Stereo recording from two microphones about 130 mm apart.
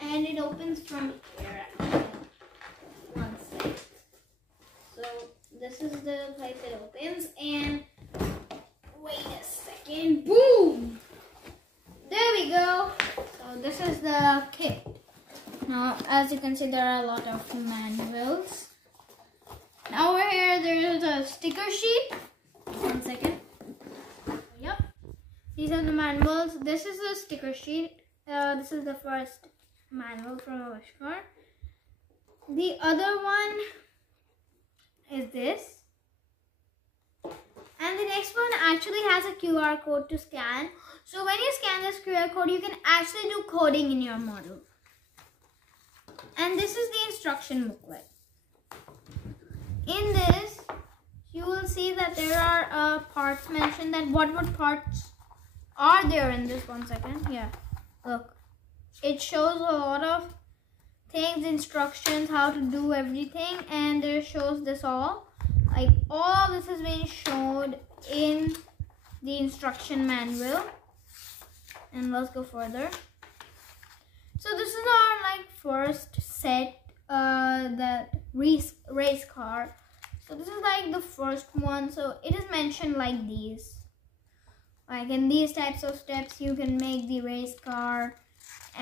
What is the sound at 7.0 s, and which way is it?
Child singing, 5° right (ahead or behind).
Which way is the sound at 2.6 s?
Centre (ahead or behind).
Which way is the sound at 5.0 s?
5° right (ahead or behind).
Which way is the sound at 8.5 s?
Centre (ahead or behind).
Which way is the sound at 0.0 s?
Centre (ahead or behind).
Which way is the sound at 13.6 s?
15° right (ahead or behind).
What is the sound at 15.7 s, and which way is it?
A woman's voice, 35° right (ahead or behind).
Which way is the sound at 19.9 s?
5° right (ahead or behind).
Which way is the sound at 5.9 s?
Centre (ahead or behind).